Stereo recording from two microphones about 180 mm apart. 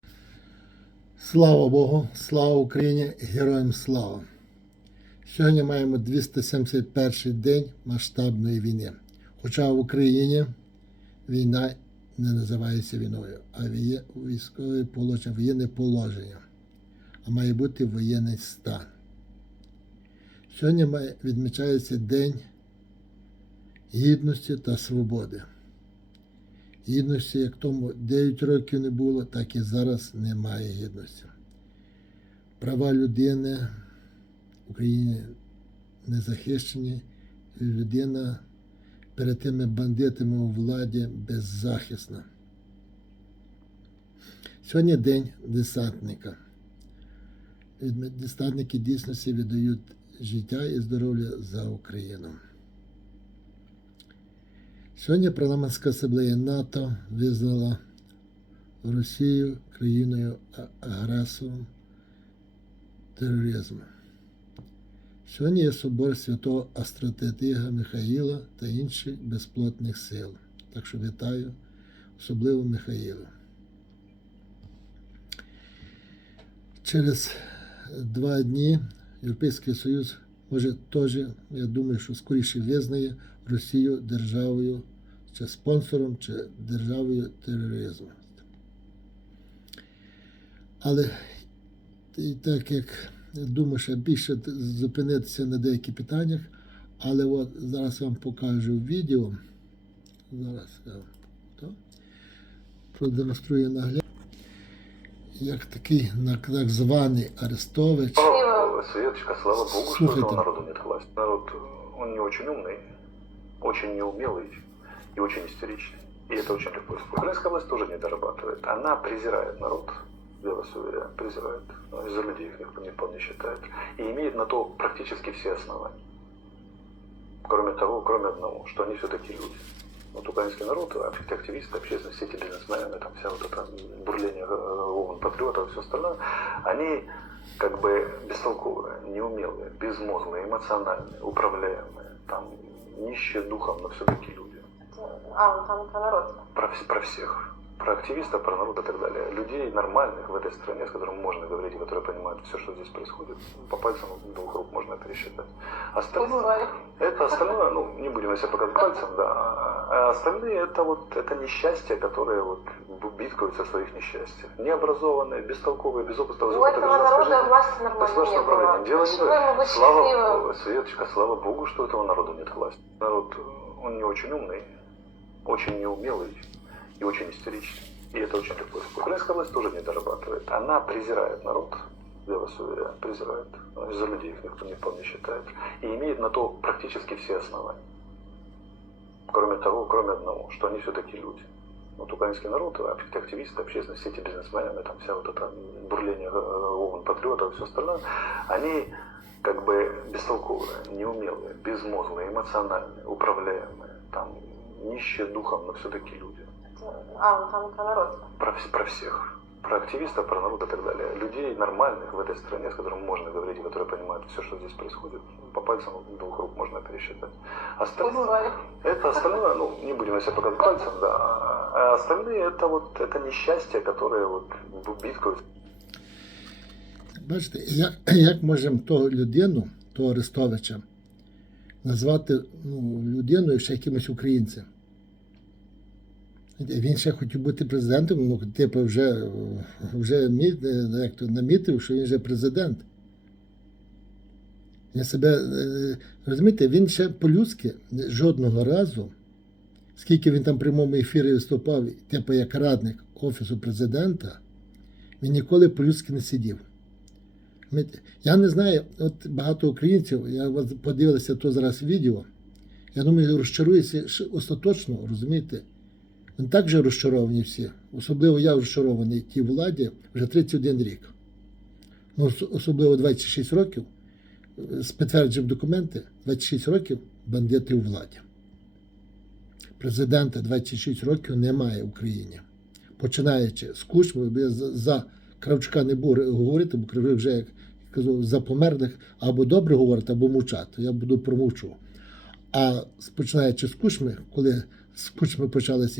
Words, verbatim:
Слава Богу, слава Україні, героям слава! Сьогодні маємо двісті сімдесят перший день масштабної війни. Хоча в Україні війна не називається війною, а військове положення, воєнне положення, а має бути воєнний стан. Сьогодні відмічається День Гідності та Свободи. Гідності, як тому дев'ять років не було, так і зараз немає гідності. Права людини в Україні не захищені. Людина перед тими бандитами у владі беззахисна. Сьогодні День десантника. Десантники дійсності віддають життя і здоров'я за Україну. Сьогодні парламентська асамблея НАТО визнала Росію країною агресором тероризму. Сьогодні є собор святого Астратига Михаїла та інших безплотних сил. Так що вітаю, особливо Михаїла. Через два дні Європейський Союз може теж, я думаю, що скоріше визнає Росію державою, чи спонсором, чи державою тероризму. Але і так як, я думаю, що більше зупинитися на деяких питаннях, але от зараз вам покажу відео, зараз я то, продемонструю нагляд, як такий так званий Арестович. Светочка, слава Богу, что этого народу нет власти. Народ, он не очень умный, очень неумелый и очень истеричный. И это очень легко использовать. Украинская власть тоже не дорабатывает. Она презирает народ, я вас уверяю, презирает. Из-за людей их никто не вполне считает. И имеет на то практически все основания. Кроме того, кроме одного, что они все-таки люди. Вот украинский народ, активисты, общественные сети, бизнесмены, там вся вот это бурление ООН, патриотов и все остальное, они как бы бестолковые, неумелые, безмозглые, эмоциональные, управляемые, там, нищие духом, но все-таки люди. А, он там про народ? Про, про всех. Про активистов, про народ и так далее. Людей нормальных в этой стране, с которыми можно говорить, которые понимают все, что здесь происходит, по пальцам двух рук можно пересчитать. Остальное, это остальное, ну, не будем на себя показывать пальцем, да, а остальные это вот, это несчастья, которые вот бискаются в своих несчастьях. Необразованные, бестолковые, без опыта. У этого народа власти нормально не было. Дело не слава, Светочка, слава Богу, что у этого народа нет власти. Народ, он не очень умный, очень неумелый и очень истеричный. И это очень легко использовать. Украинская власть тоже не дорабатывает. Она презирает народ, я вас уверяю, презирает. Из-за людей их никто не вполне считает. И имеет на то практически все основания. Кроме того, кроме одного, что они все-таки люди. Вот украинский народ, активисты, общественные сети, бизнесмены, там вся вот это бурление ООН, патриотов и все остальное, они как бы бестолковые, неумелые, безмозглые, эмоциональные, управляемые, там, нищие духом, но все-таки люди. А, он там про народ? Про, про всех. Про активистов, про народ и так далее. Людей нормальных в этой стране, с которыми можно говорить, которые понимают все, что здесь происходит, по пальцам двух рук можно пересчитать. Остальное, это остальное, ну, не будем на себя показывать пальцем, да, а остальные это вот, это несчастья, которые вот бискаются. Бачите, як, як можемо того людину, того Арестовича, назвати, ну, людиною ще якимось українцем? Він ще хотів бути президентом, ну, типу, вже, вже як то, намітив, що він вже президент. Він себе, розумієте, він ще по-людськи жодного разу, скільки він там в прямому ефірі виступав, типу як радник Офісу президента, він ніколи по-людськи не сидів. Я не знаю, от багато українців, я подивилася то зараз відео, я думаю, розчаруюся остаточно, розумієте? Вони так же розчаровані всі, особливо я розчарований тій владі вже тридцять один рік. Ну, особливо двадцять шість років, підтверджив документи, двадцять шість років бандити у владі. Президента двадцять шість років немає в Україні. Починаючи з Кучми, бо я за Кравчука не буду говорити, бо Кравчук вже, як казав, за померлих або добре говорить, або мовчати. Я буду промовчу. А починаючи з Кучми, коли з Кучми почалися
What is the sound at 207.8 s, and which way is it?
Speech, 50° right (ahead or behind).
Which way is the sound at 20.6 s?
15° left (ahead or behind).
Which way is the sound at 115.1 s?
50° right (ahead or behind).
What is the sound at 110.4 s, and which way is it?
Speech, 50° right (ahead or behind).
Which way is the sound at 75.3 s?
15° left (ahead or behind).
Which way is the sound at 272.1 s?
20° left (ahead or behind).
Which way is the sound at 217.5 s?
50° right (ahead or behind).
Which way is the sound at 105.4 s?
20° left (ahead or behind).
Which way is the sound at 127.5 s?
45° right (ahead or behind).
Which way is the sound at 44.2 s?
20° left (ahead or behind).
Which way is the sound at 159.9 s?
50° right (ahead or behind).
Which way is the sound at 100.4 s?
20° left (ahead or behind).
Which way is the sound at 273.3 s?
20° left (ahead or behind).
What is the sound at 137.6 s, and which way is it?
Speech, 50° right (ahead or behind).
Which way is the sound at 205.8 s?
50° right (ahead or behind).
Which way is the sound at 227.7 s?
20° left (ahead or behind).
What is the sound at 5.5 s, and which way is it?
Speech, 15° left (ahead or behind).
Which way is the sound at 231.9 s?
15° left (ahead or behind).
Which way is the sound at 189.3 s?
50° right (ahead or behind).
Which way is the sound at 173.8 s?
45° right (ahead or behind).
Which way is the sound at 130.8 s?
50° right (ahead or behind).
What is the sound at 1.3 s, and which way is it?
Speech, 20° left (ahead or behind).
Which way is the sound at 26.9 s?
15° left (ahead or behind).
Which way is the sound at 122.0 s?
50° right (ahead or behind).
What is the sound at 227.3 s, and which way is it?
Speech, 20° left (ahead or behind).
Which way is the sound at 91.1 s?
15° left (ahead or behind).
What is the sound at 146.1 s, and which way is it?
Speech, 50° right (ahead or behind).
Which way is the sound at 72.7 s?
15° left (ahead or behind).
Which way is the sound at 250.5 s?
15° left (ahead or behind).